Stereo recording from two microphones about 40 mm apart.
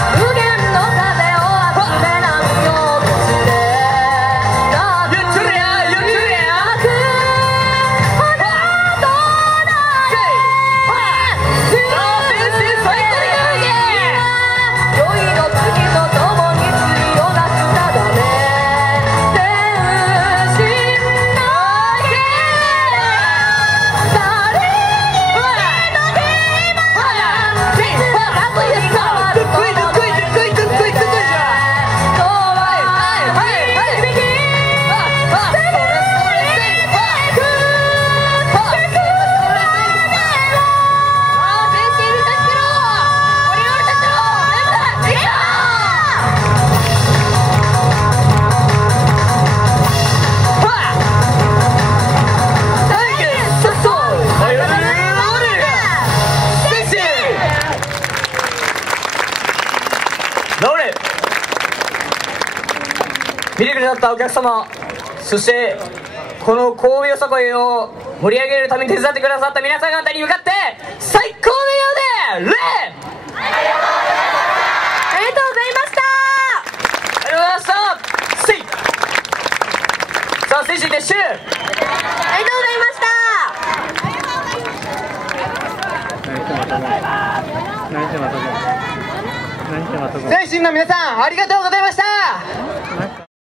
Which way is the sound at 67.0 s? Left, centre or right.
Centre.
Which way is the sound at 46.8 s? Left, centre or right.
Centre.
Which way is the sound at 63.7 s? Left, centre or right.
Centre.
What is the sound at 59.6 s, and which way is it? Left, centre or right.
Applause, centre.